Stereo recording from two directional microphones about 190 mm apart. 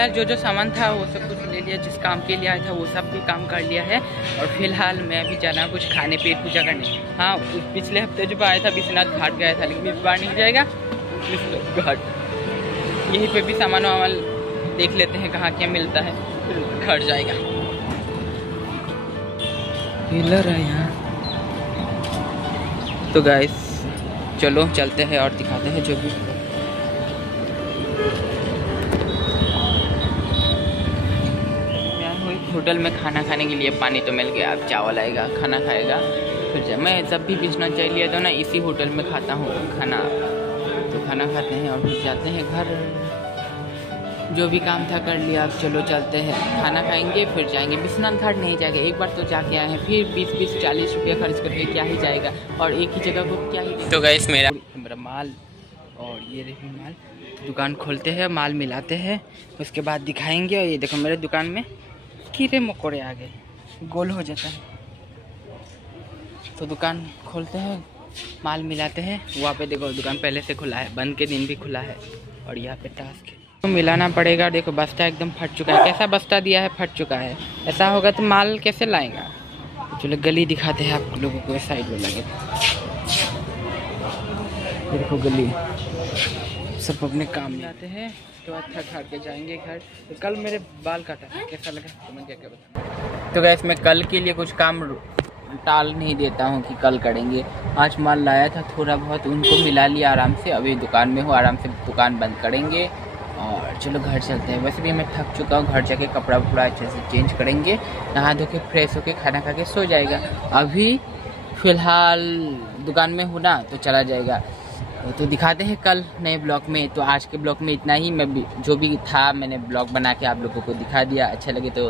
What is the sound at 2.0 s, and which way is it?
Speech, 5° right (ahead or behind).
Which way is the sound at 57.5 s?
10° right (ahead or behind).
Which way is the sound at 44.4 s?
25° left (ahead or behind).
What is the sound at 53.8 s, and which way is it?
A man's voice, centre (ahead or behind).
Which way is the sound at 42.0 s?
25° left (ahead or behind).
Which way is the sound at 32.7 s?
Centre (ahead or behind).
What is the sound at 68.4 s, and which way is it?
Speech, 5° right (ahead or behind).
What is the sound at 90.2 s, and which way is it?
Speech, 10° right (ahead or behind).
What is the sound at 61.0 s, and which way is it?
Speech, 10° right (ahead or behind).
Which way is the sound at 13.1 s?
5° right (ahead or behind).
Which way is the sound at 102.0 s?
20° right (ahead or behind).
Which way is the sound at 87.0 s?
5° right (ahead or behind).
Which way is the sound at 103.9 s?
20° right (ahead or behind).